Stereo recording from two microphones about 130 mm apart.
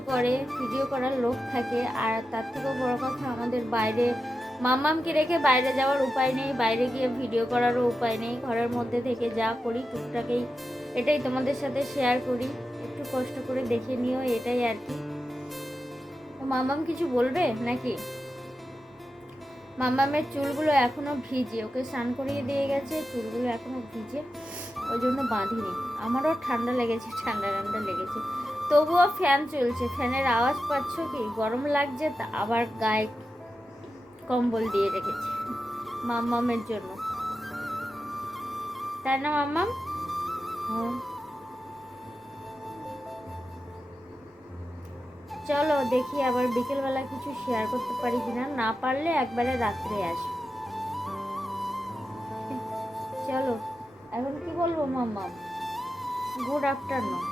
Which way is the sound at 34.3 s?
Centre (ahead or behind).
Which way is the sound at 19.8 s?
5° right (ahead or behind).